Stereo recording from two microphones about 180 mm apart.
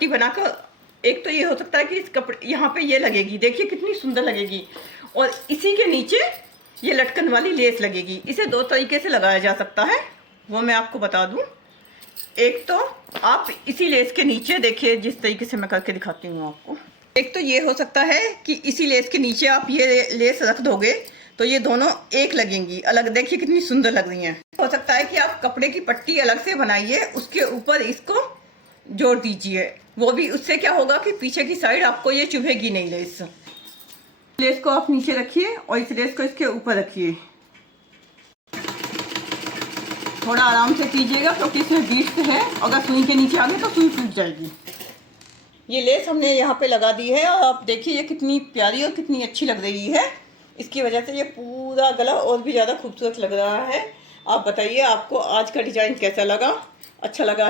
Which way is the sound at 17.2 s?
55° right (ahead or behind).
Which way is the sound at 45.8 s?
30° left (ahead or behind).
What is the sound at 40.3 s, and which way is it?
Speech, 25° right (ahead or behind).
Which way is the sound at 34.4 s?
15° right (ahead or behind).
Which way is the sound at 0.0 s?
80° right.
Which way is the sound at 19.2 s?
65° right (ahead or behind).